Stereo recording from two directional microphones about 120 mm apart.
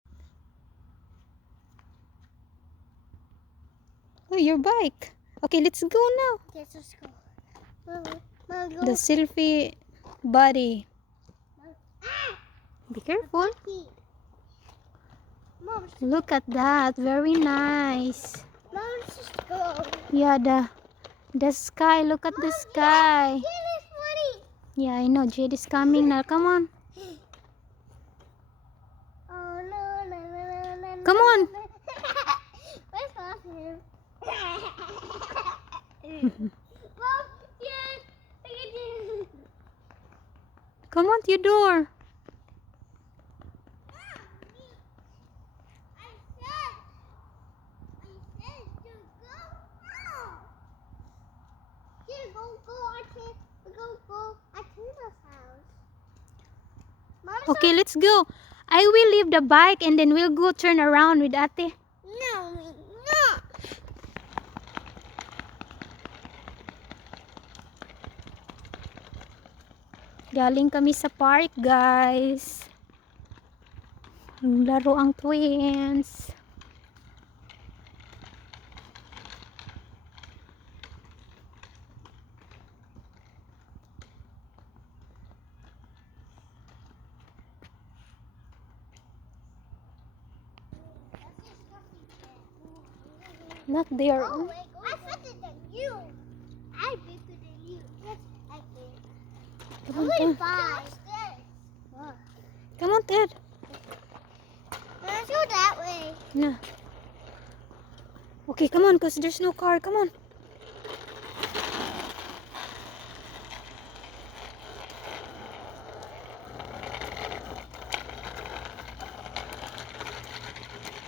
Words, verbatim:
Oh, your bike. Okay, let's go now. Yes, let's go. Mama, Mama, go. The selfie buddy. Ah! Be careful. Mom, look at that. Very nice. Mom, let's just go. Yeah, the the sky. Look at Mom, the sky. Yeah, Jade is funny. Yeah, I know. Jade is coming now. Come on. Oh, no, no, no, no, no. Come on. Where's Mom? Mom, yes. Come on, Theodore. Okay, let's go. I will leave the bike and then we'll go turn around with Ate. No, no. Galing kami sa park, guys. Laro ang twins. Not there. Oh, I better than you. I better than you. Yes, I did. Come on, Ted. Come on, Ted. Let's go that way. No. Okay, come on, cause there's no car. Come on.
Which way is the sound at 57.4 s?
15° left (ahead or behind).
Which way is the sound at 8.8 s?
30° left (ahead or behind).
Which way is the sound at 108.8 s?
45° left (ahead or behind).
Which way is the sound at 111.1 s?
15° right (ahead or behind).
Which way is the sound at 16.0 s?
Centre (ahead or behind).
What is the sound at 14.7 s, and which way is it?
Biting, 70° right (ahead or behind).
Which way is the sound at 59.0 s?
5° right (ahead or behind).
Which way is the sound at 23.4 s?
35° right (ahead or behind).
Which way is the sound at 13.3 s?
Centre (ahead or behind).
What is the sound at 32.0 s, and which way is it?
Baby laughter, 35° right (ahead or behind).